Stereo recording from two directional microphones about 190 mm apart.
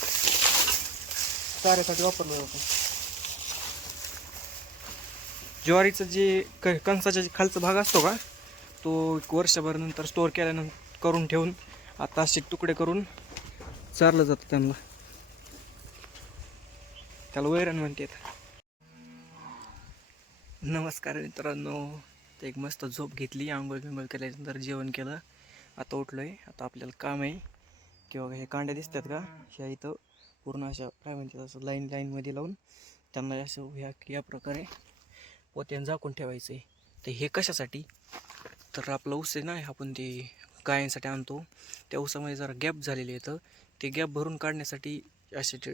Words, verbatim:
चाऱ्यासाठी वापरलं जातं. ज्वारीचं जे क कणसाचा जे खालचा भाग असतो का, तो एक वर्षभर नंतर स्टोअर केल्यानंतर करून ठेवून आता असे तुकडे करून चारलं जातं त्यांना. त्याला वैरण म्हणतात. नमस्कार मित्रांनो. ते एक मस्त झोप घेतली, आंघोळ बिंघोळ केल्यानंतर जेवण केलं, आता उठलो आहे. आता आपल्याला काम आहे किंवा हे कांड्या दिसतात का, ह्या इथं पूर्ण अशा काय म्हणतात असं लाईन लाईनमध्ये लावून त्यांना असं ह्या या प्रकारे पोत्यानं झाकून ठेवायचं आहे. तर हे कशासाठी, तर आपलं ऊस आहे ना, आपण ते गायांसाठी आणतो, त्या ऊसामध्ये जरा गॅप झालेले येतं, ते गॅप भरून काढण्यासाठी असे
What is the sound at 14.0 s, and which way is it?
Speech, 70° left (ahead or behind).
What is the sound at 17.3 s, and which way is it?
Speech, centre (ahead or behind).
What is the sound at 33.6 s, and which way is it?
Speech, 40° right (ahead or behind).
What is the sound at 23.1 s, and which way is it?
Speech, centre (ahead or behind).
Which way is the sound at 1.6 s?
45° right (ahead or behind).